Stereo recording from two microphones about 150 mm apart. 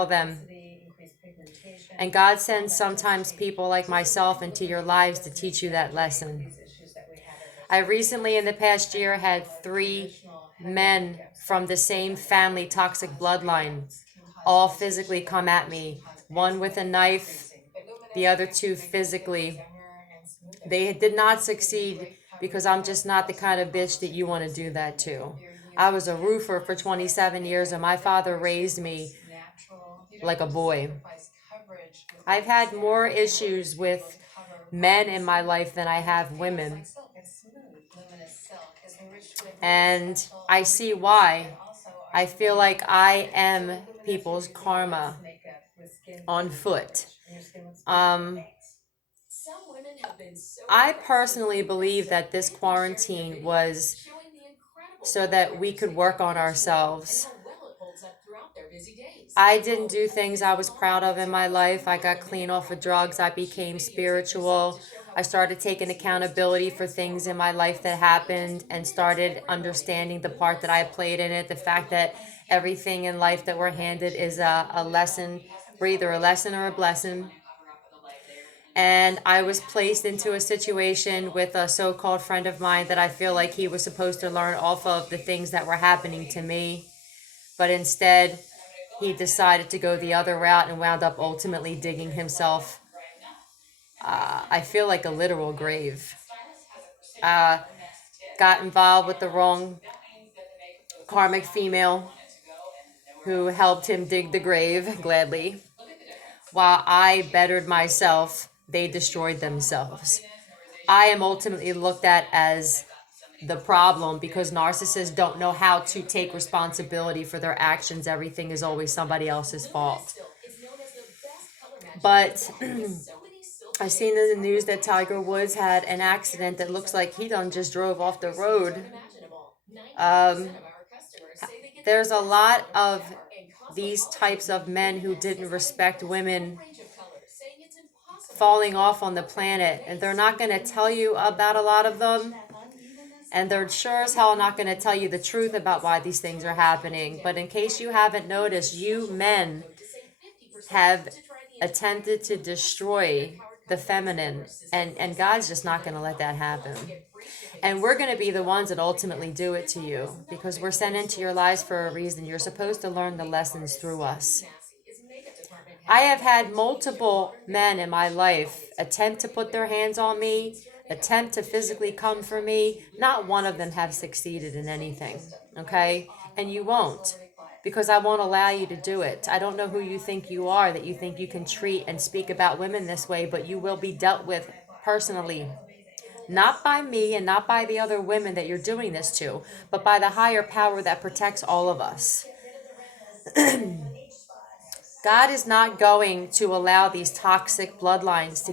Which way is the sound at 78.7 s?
15° right (ahead or behind).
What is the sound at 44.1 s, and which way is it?
A woman's voice, 15° right (ahead or behind).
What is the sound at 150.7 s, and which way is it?
A woman's voice, 15° right (ahead or behind).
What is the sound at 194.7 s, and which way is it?
Speech, 15° right (ahead or behind).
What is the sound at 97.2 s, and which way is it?
A woman's voice, 15° right (ahead or behind).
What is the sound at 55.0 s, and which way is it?
A woman's voice, 15° right (ahead or behind).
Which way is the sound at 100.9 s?
15° right (ahead or behind).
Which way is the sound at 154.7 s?
15° right (ahead or behind).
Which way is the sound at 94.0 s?
15° right (ahead or behind).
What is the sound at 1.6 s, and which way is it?
A woman's voice, 15° right (ahead or behind).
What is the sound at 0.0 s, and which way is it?
A woman's voice, 15° right (ahead or behind).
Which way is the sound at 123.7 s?
15° right (ahead or behind).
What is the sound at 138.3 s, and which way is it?
A woman's voice, 15° right (ahead or behind).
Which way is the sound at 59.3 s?
15° right (ahead or behind).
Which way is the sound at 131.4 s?
15° right (ahead or behind).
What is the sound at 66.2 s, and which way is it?
Speech, 15° right (ahead or behind).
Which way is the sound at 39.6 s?
15° right (ahead or behind).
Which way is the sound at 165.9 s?
15° right (ahead or behind).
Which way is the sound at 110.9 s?
15° right (ahead or behind).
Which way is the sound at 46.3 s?
15° right (ahead or behind).